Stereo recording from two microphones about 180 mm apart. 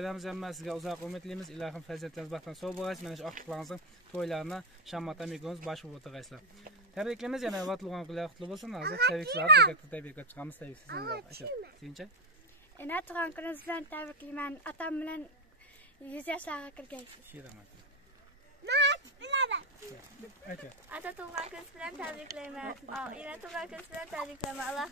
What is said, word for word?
Ramazan sizga uzoq umid tilaymiz. Ilohim farzandlaringiz baxtdan sog' bo'lg'aysiz. Mana shu oqliqlaringizning to'ylarini Shammat amigimiz bosh bo'lib o'tirgaysizlar. Tabriklaymiz, yana vatlugan qilay qutlug' bo'lsin. Hozir tabriklar, bekatda tabriklab chiqamiz. Tabriksiz. Sencha? Ena tug'an kuningiz bilan tabriklayman. Otam bilan yuz yoshlarga kirgaysiz. Rahmat. Nat bilaman. Aka. Ata tug'an kuningiz bilan tabriklayman. Ena tug'an kuningiz bilan tabriklayman.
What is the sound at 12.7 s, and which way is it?
Speech, 10° left (ahead or behind).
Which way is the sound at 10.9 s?
60° right (ahead or behind).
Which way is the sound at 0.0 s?
Centre (ahead or behind).